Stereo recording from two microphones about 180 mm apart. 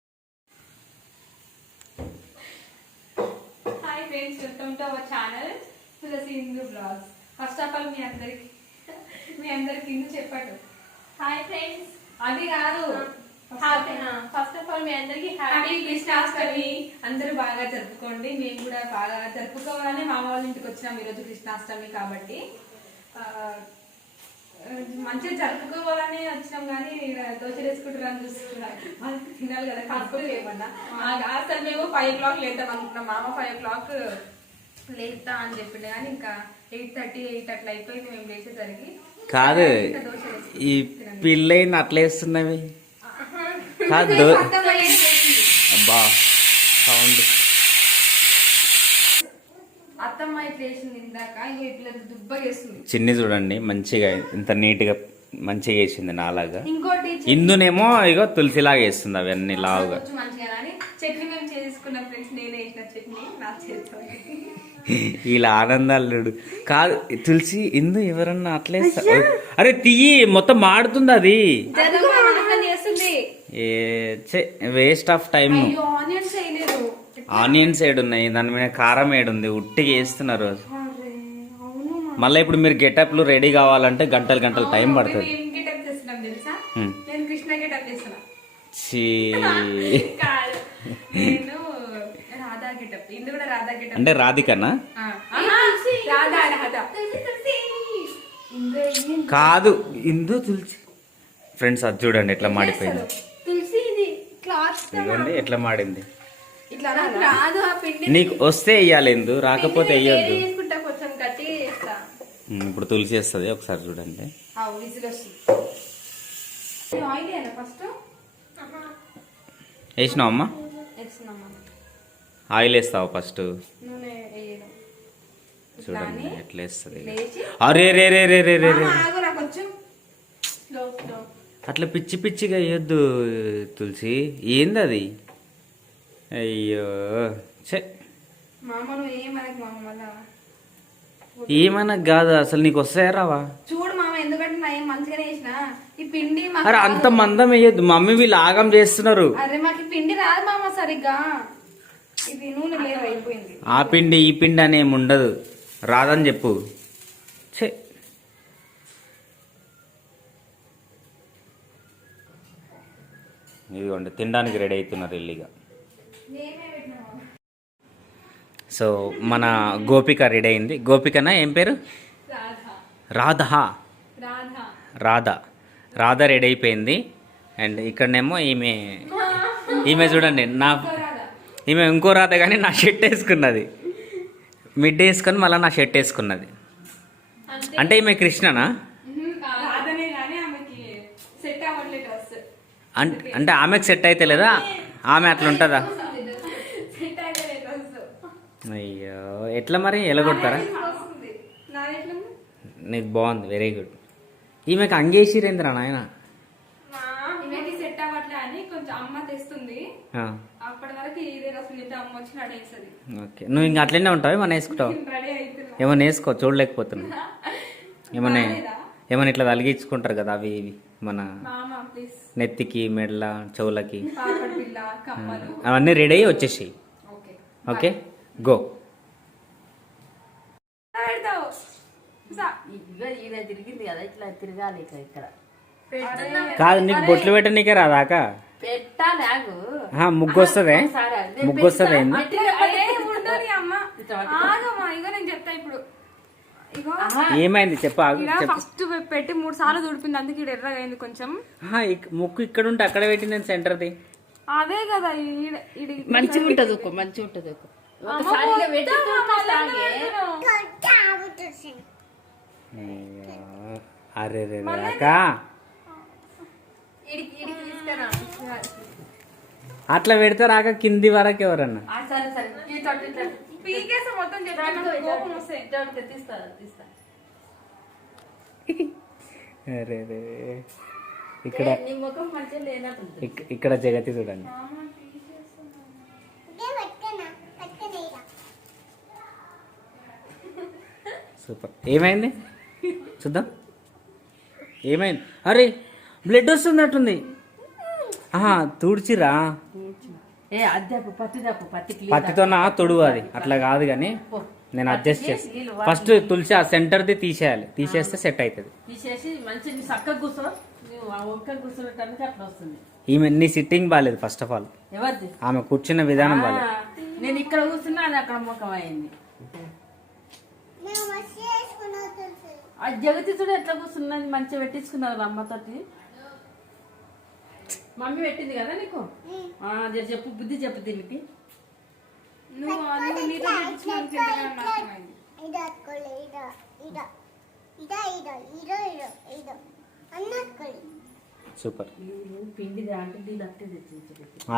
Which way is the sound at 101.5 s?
5° left (ahead or behind).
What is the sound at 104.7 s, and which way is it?
A woman's voice, 5° left (ahead or behind).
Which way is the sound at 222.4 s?
Centre (ahead or behind).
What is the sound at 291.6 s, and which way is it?
Speech, centre (ahead or behind).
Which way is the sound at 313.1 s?
5° right (ahead or behind).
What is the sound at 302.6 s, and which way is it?
Speech, centre (ahead or behind).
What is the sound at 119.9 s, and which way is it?
Speech, centre (ahead or behind).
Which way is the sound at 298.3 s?
5° left (ahead or behind).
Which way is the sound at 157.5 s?
10° left (ahead or behind).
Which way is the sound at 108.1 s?
10° left (ahead or behind).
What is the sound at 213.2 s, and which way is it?
Speech, 5° left (ahead or behind).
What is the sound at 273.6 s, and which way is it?
Speech, 5° right (ahead or behind).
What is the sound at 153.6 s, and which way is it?
A man's voice, 25° left (ahead or behind).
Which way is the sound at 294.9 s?
5° left (ahead or behind).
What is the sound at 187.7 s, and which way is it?
Speech, 10° left (ahead or behind).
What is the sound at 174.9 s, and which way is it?
A man's voice, 5° left (ahead or behind).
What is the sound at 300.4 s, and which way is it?
A woman's voice, 40° right (ahead or behind).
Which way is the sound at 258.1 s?
10° left (ahead or behind).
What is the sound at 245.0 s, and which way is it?
A woman's voice, 20° right (ahead or behind).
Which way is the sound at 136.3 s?
Centre (ahead or behind).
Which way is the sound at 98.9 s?
25° left (ahead or behind).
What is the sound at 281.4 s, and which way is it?
Speech, 10° left (ahead or behind).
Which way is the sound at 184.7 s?
10° left (ahead or behind).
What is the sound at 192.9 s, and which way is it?
Speech, 10° left (ahead or behind).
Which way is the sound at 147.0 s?
20° left (ahead or behind).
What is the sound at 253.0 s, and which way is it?
A woman's voice, 5° left (ahead or behind).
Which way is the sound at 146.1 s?
Centre (ahead or behind).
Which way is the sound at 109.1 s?
30° left (ahead or behind).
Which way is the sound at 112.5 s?
40° left (ahead or behind).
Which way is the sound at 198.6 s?
10° left (ahead or behind).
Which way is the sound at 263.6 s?
10° left (ahead or behind).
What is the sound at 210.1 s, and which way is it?
A woman's voice, 10° left (ahead or behind).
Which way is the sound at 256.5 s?
45° left (ahead or behind).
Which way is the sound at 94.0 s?
35° left (ahead or behind).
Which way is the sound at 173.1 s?
5° left (ahead or behind).